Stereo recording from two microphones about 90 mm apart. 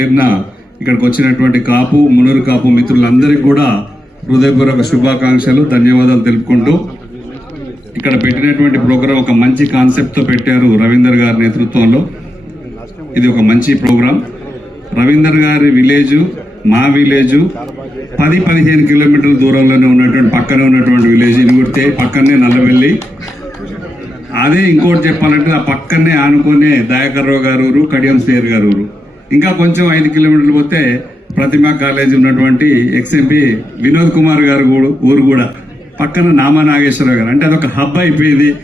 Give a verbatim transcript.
ఇక్కడికి వచ్చినటువంటి కాపు మునూరు కాపు మిత్రులందరికీ కూడా హృదయపూర్వక శుభాకాంక్షలు, ధన్యవాదాలు తెలుపుకుంటూ ఇక్కడ పెట్టినటువంటి ప్రోగ్రాం ఒక మంచి కాన్సెప్ట్ తో పెట్టారు రవీందర్ గారి నేతృత్వంలో. ఇది ఒక మంచి ప్రోగ్రాం. రవీందర్ గారి విలేజ్, మా విలేజ్ పది పదిహేను కిలోమీటర్ల దూరంలోనే ఉన్నటువంటి పక్కనే ఉన్నటువంటి విలేజ్ ఇనుగుర్తే, పక్కనే నల్లవెల్లి. అదే ఇంకోటి చెప్పాలంటే ఆ పక్కనే ఆనుకునే దయాకర్రావు గారు ఊరు, కడియం శ్రీహరి గారు ఊరు. ఇంకా కొంచెం ఐదు కిలోమీటర్లు పోతే ప్రతిమా కాలేజీ ఉన్నటువంటి ఎక్స్ఎంపీ వినోద్ కుమార్ గారు ఊరు కూడా పక్కన నామా నాగేశ్వరరావు గారు. అంటే అదొక హబ్ అయిపోయింది.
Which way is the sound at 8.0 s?
20° right (ahead or behind).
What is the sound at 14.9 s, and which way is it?
A man's voice, 20° right (ahead or behind).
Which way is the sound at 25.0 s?
25° right (ahead or behind).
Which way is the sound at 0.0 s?
20° right (ahead or behind).